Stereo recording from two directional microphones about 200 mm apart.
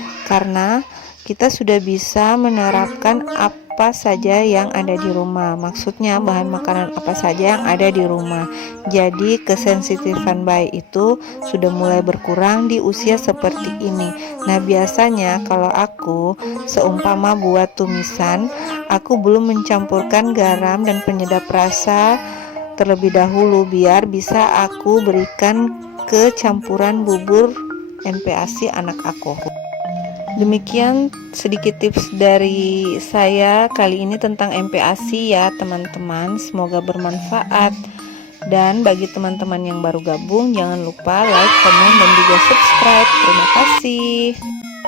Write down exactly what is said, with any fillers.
karena kita sudah bisa menerapkan apa saja yang ada di rumah. Maksudnya bahan makanan apa saja yang ada di rumah. Jadi kesensitifan bayi itu sudah mulai berkurang di usia seperti ini. Nah, biasanya kalau aku seumpama buat tumisan, aku belum mencampurkan garam dan penyedap rasa terlebih dahulu biar bisa aku berikan ke campuran bubur M P A S I anak aku. Demikian sedikit tips dari saya kali ini tentang M P A S I ya teman-teman. Semoga bermanfaat. Dan bagi teman-teman yang baru gabung, jangan lupa like, komen, dan juga subscribe. Terima kasih.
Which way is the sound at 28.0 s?
40° left (ahead or behind).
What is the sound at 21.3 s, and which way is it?
A woman's voice, 40° left (ahead or behind).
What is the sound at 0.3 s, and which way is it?
A woman's voice, 40° left (ahead or behind).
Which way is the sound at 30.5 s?
40° left (ahead or behind).